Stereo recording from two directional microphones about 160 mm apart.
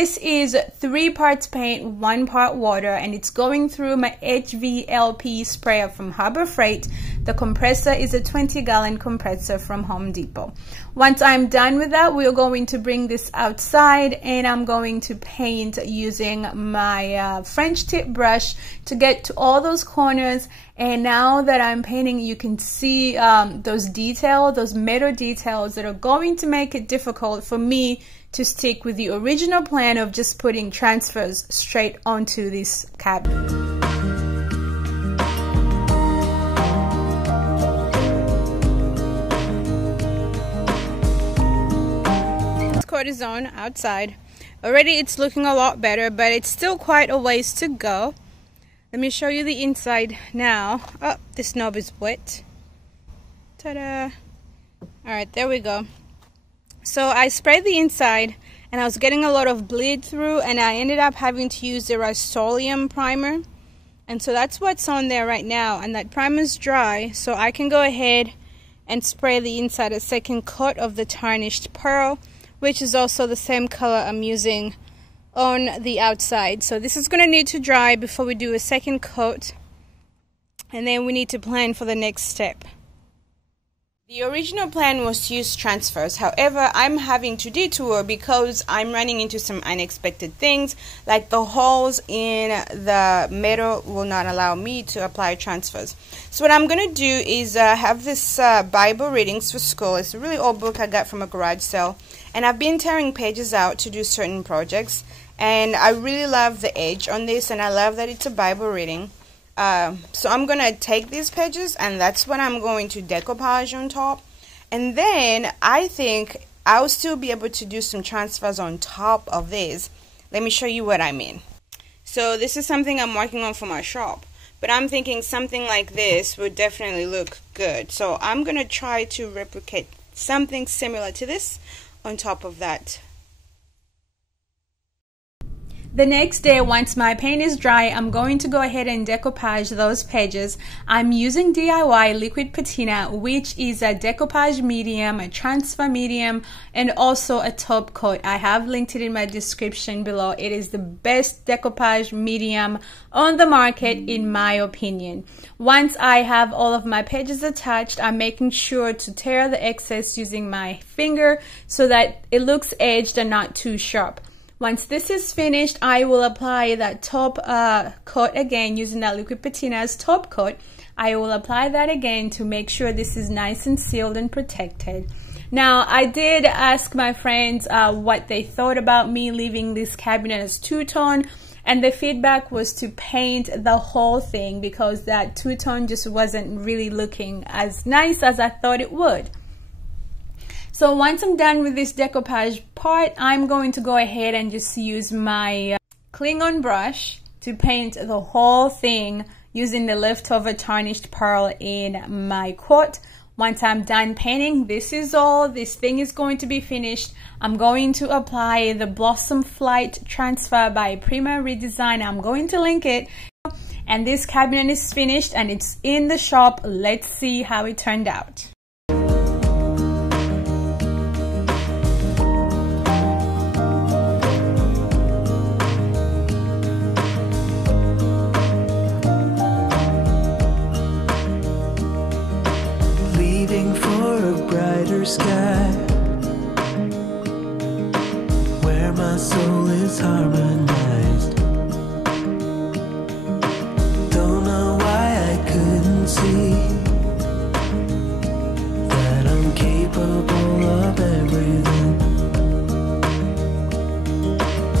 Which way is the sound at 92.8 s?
5° left (ahead or behind).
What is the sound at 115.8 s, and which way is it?
A woman's voice, 5° left (ahead or behind).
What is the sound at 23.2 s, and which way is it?
A woman's voice, 10° right (ahead or behind).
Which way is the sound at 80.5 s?
Centre (ahead or behind).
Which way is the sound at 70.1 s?
5° left (ahead or behind).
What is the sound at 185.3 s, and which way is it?
A woman's voice, 20° left (ahead or behind).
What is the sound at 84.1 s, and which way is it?
A woman's voice, 5° left (ahead or behind).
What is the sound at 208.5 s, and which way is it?
A woman's voice, 5° left (ahead or behind).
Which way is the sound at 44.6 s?
Centre (ahead or behind).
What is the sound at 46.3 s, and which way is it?
A woman's voice, centre (ahead or behind).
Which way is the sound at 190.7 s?
10° left (ahead or behind).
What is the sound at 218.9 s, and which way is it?
Music, centre (ahead or behind).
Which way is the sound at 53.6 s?
Centre (ahead or behind).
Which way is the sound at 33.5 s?
Centre (ahead or behind).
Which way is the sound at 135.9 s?
15° right (ahead or behind).